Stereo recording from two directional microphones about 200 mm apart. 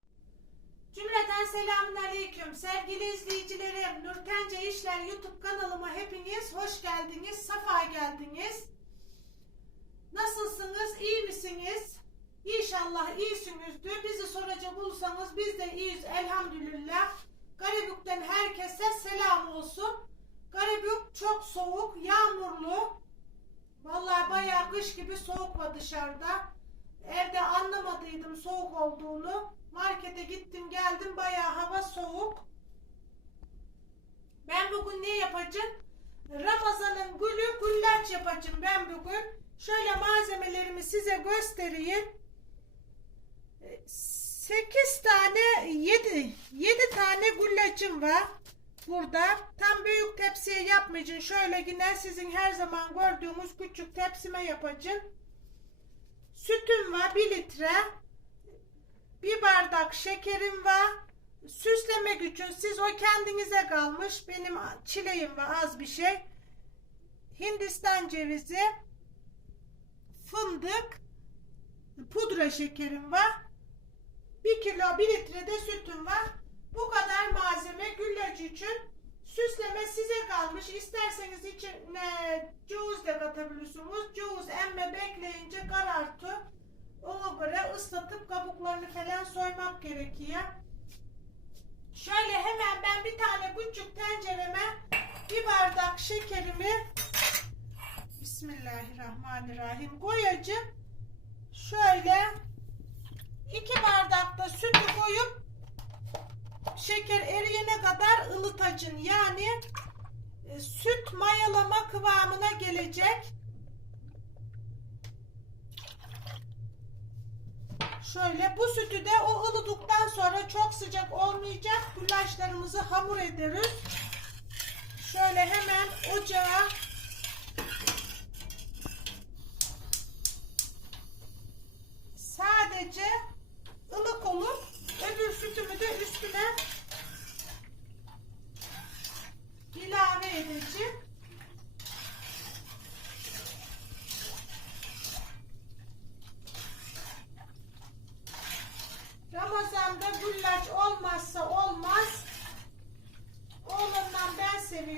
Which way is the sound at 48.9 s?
55° right (ahead or behind).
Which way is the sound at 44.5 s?
55° right (ahead or behind).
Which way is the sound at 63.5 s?
50° right (ahead or behind).